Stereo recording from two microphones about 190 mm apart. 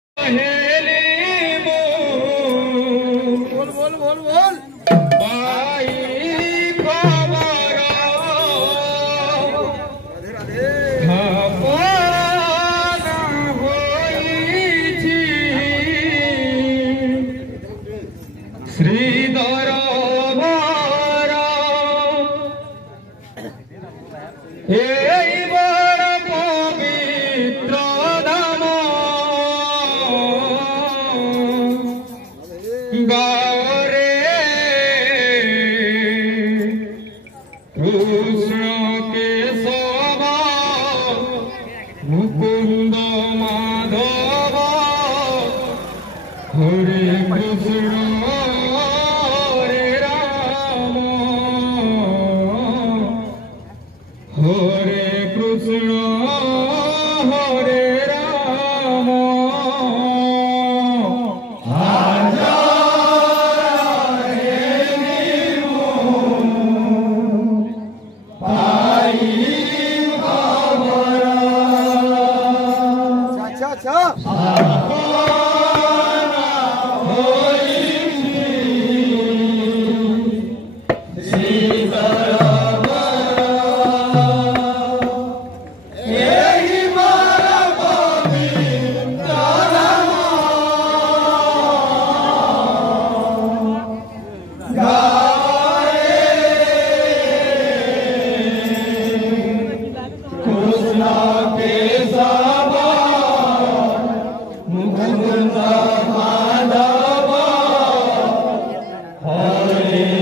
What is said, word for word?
बोल बोल बोल बोल भाई श्रीधर এই বড় পবিত্র ধাম গাওরে কৃষ্ণ কেশব মুকুন্দ মাধব হরে কৃষ্ণ हरे कृष्ण हरे राम आजा रे निमो भाई बाबरा अच्छा अच्छा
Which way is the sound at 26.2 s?
50° right (ahead or behind).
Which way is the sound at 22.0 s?
55° right (ahead or behind).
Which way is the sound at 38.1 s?
55° right (ahead or behind).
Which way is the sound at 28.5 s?
50° right (ahead or behind).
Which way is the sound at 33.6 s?
55° right (ahead or behind).